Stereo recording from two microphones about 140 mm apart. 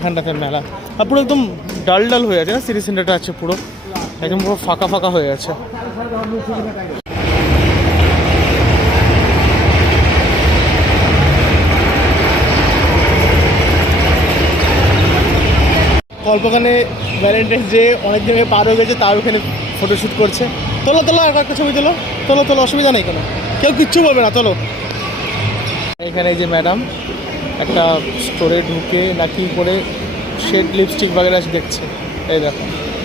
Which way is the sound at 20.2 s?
55° left (ahead or behind).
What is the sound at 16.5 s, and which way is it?
Speech, 55° left (ahead or behind).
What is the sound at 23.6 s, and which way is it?
Speech, 90° left.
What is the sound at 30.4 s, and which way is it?
Speech, 40° left (ahead or behind).